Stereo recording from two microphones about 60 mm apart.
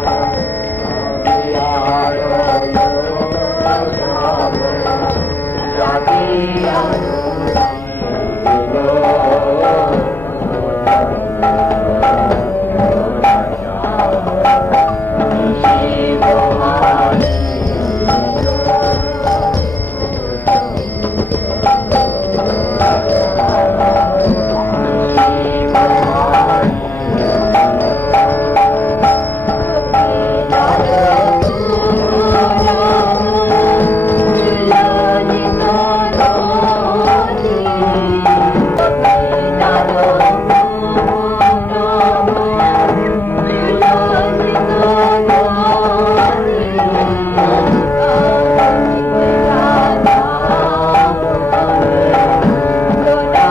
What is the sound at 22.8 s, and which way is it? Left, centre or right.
Music, left.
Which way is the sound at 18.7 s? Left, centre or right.
Left.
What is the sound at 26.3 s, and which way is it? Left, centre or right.
Music, left.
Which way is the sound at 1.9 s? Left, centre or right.
Left.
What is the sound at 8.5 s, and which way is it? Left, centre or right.
Music, left.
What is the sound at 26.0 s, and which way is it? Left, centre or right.
Music, left.